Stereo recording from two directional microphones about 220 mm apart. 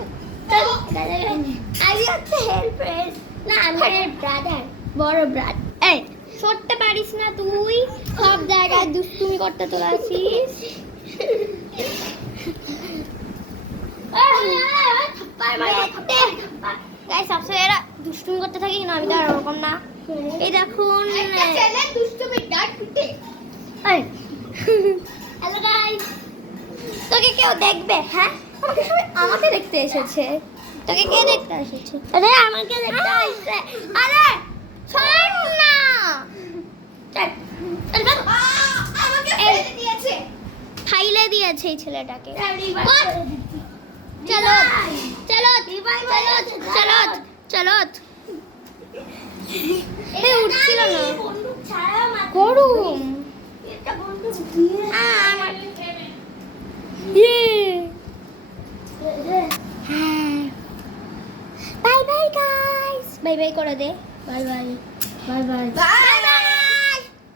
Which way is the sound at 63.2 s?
20° right (ahead or behind).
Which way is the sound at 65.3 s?
15° right (ahead or behind).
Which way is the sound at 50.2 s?
10° right (ahead or behind).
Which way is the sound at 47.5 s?
45° right (ahead or behind).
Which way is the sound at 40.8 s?
25° right (ahead or behind).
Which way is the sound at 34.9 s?
5° right (ahead or behind).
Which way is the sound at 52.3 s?
5° right (ahead or behind).